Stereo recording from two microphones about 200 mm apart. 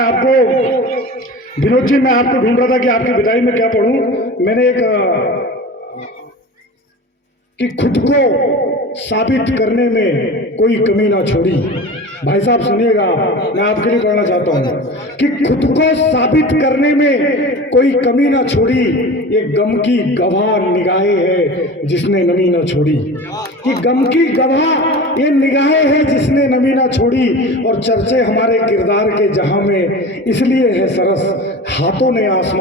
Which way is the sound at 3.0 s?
45° left (ahead or behind).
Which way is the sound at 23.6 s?
60° left (ahead or behind).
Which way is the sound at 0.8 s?
45° left (ahead or behind).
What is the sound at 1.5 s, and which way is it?
A man's voice, 90° left.